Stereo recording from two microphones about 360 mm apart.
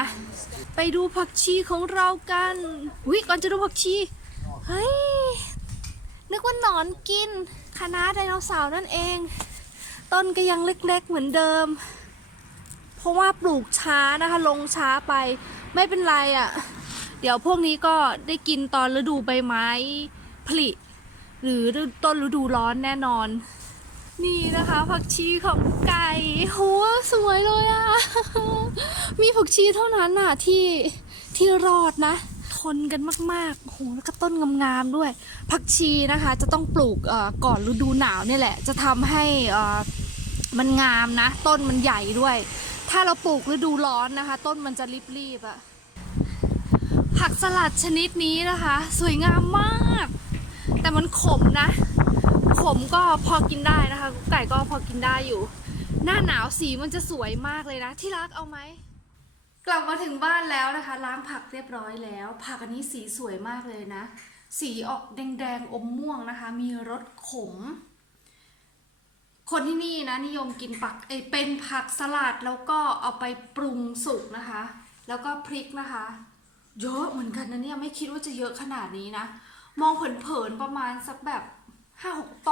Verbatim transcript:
ไปดูผักชีของเรากันอุ้ยก่อนจะดูผักชีเฮ้ยนึกว่าหนอนกินคะน้าไดโนเสาร์นั่นเองต้นก็ยังเล็กๆเหมือนเดิมเพราะว่าปลูกช้านะคะลงช้าไปไม่เป็นไรอ่ะเดี๋ยวพวกนี้ก็ได้กินตอนฤดูใบไม้ผลิหรือต้นฤดูร้อนแน่นอนนี่นะคะผักชีของไก่โหสวยเลยอ่ะมีผักชีเท่านั้นอ่ะที่ที่รอดนะทนกันมากๆโหแล้วก็ต้นงามๆด้วยผักชีนะคะจะต้องปลูกเอ่อก่อนฤดูหนาวนี่แหละจะทำให้เอ่อมันงามนะต้นมันใหญ่ด้วยถ้าเราปลูกฤดูร้อนนะคะต้นมันจะรีบๆอ่ะผักสลัดชนิดนี้นะคะสวยงามมากแต่มันขมนะขมก็พอกินได้นะคะไก่ก็พอกินได้อยู่หน้าหนาวสีมันจะสวยมากเลยนะที่รักเอาไหมกลับมาถึงบ้านแล้วนะคะล้างผักเรียบร้อยแล้วผักอันนี้สีสวยมากเลยนะสีออกแดงๆอมม่วงนะคะมีรสขมคนที่นี่นะนิยมกินผักเอเป็นผักสลัดแล้วก็เอาไปปรุงสุกนะคะแล้วก็พริกนะคะเยอะเหมือนกันนะเนี่ยไม่คิดว่าจะเยอะขนาดนี้นะมองเผินๆประมาณสักแบบห้าหกต้น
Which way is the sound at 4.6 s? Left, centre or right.
Centre.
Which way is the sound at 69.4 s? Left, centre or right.
Centre.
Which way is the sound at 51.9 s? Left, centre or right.
Left.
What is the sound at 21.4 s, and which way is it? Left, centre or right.
Speech, centre.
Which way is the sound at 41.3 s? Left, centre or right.
Centre.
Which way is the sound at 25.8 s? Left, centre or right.
Centre.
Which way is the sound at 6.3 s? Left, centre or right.
Centre.